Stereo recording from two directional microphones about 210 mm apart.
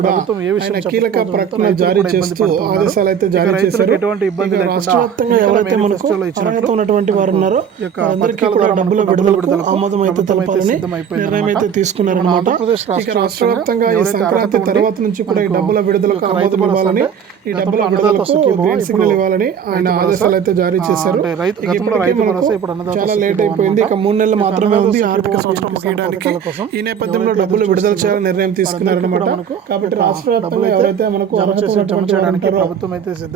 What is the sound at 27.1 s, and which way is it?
Speech, 45° right (ahead or behind).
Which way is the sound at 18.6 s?
40° right (ahead or behind).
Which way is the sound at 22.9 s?
40° right (ahead or behind).